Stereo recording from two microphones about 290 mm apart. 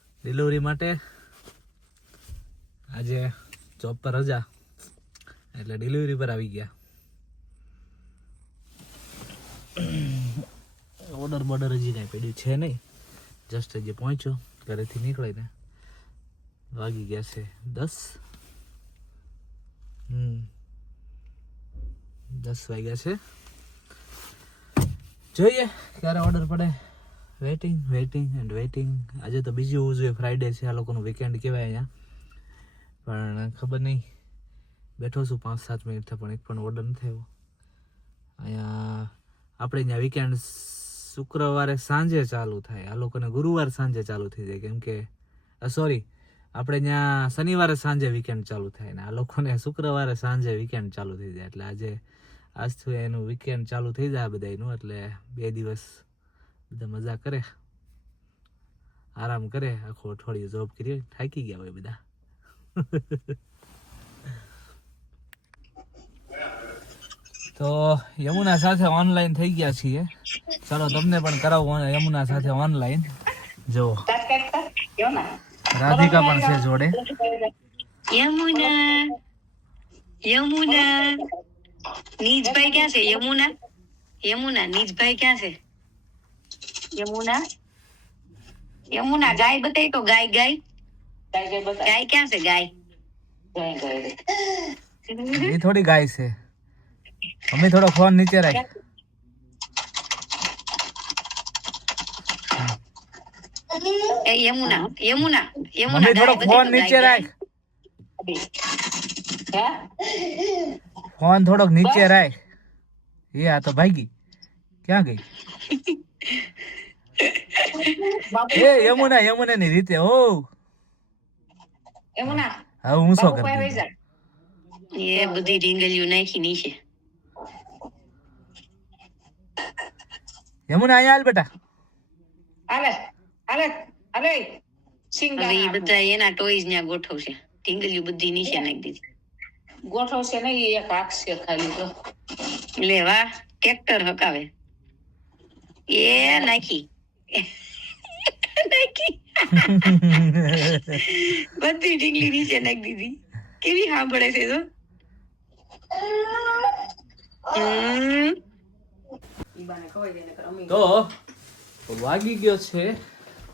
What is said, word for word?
Delivery માટે આજે job પર રજા એટલે ડિલિવરી પર આવી ગયા. ઓર્ડર બોર્ડર હજી કાંઈ પડ્યું છે નહીં, જસ્ટ હજી પહોંચ્યો ઘરેથી નીકળીને વાગી ગયા છે દસ હમ દસ વાગ્યા છે. જોઈએ ક્યારે ઓર્ડર પડે. Waiting waiting and waiting. આજે તો બીજી હોવું જોઈએ, ફ્રાઈડે છે, આ લોકોનું વીકેન્ડ કહેવાય અહીંયા, પણ ખબર નહીં. બેઠો છું પાંચ સાત મિનિટ થાય પણ એક પણ ઓર્ડર નથી આવ્યો. અહીંયા આપણે ત્યાં વીકેન્ડ શુક્રવારે સાંજે ચાલુ થાય, આ લોકોને ગુરુવાર સાંજે ચાલુ થઈ જાય, કેમ કે સોરી આપણે ત્યાં શનિવારે સાંજે વીકેન્ડ ચાલુ થાય ને આ લોકોને શુક્રવારે સાંજે વીકેન્ડ ચાલુ થઈ જાય. એટલે આજે આજથી એનું વીકેન્ડ ચાલુ થઈ જાય બધાનું, એટલે બે દિવસ બધા મજા કરે, આરામ કરે. આખું અઠવાડિયું જોબ કરી થાકી ગયા હોય બધા. તો યમુના સાથે ઓનલાઈન થઈ ગયા છીએ. ચાલો તમને પણ કરાવું યમુના સાથે ઓનલાઈન. જો રાધિકા પણ છે જોડે. યમુના યમુના નીજભાઈ ક્યાં છે? યમુના યમુના નીજભાઈ ક્યાં છે? યમુના યમુના ગાય બતાવી તો. ગાય ગાય ગાય ક્યાં છે? ગાય એ થોડી ગાય છે. અમે થોડો ફોન નીચે રાખ. એ યમુના યમુના યમુના થોડો ફોન નીચે રાખ. ફોન થોડોક નીચે રાખ. એ આ તો ભાગી ક્યાં ગઈ? એ યમુના યમુના ની રીતે. ઓ યમુના હવે હું શું કરું? એ બધી રીંગલીઓ નાખી ની છે. યમુના અહીંયા હાલ બેટા. હાલે હાલે હાલે. સિંગા એ બધા એના ટોયઝ ન્યા ગોઠવશે. રીંગલીઓ બધી નીચે નાખી દીધી. ગોઠવશે નહીં, એક આખશે ખાલી. તો લે વાહ, ટ્રેક્ટર હકાવે. એ નાખી નાખી બધી ઢીંગલી નીચે નાખી દીધી. કેવી સાંભળે છે તો. તો વાગી ગયો છે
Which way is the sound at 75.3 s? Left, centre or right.
Centre.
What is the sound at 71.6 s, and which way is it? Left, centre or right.
A woman's voice, centre.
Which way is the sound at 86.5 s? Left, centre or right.
Centre.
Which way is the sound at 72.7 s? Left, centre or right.
Left.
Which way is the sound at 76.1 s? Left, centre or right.
Centre.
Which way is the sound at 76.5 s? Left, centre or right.
Centre.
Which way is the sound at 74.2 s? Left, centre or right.
Centre.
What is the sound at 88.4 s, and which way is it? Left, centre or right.
A woman's voice, centre.